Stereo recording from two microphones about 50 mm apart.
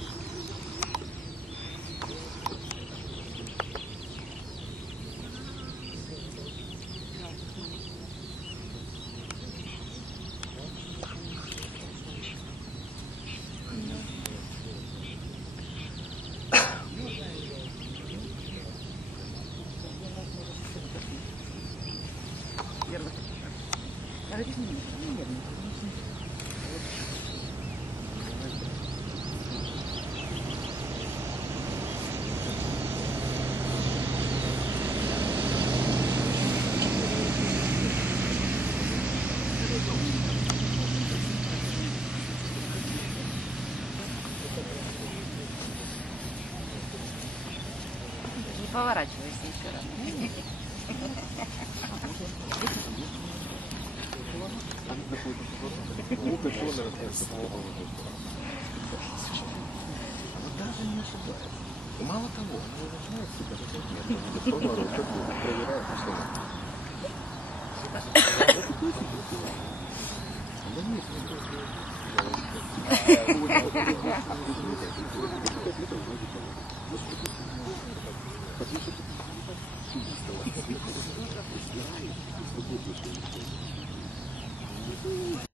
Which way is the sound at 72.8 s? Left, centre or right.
Left.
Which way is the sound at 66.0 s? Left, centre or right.
Left.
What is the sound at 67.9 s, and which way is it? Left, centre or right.
Speech, left.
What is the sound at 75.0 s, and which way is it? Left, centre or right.
Speech, centre.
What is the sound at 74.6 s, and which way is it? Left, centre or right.
Speech, centre.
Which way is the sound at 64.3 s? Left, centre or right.
Left.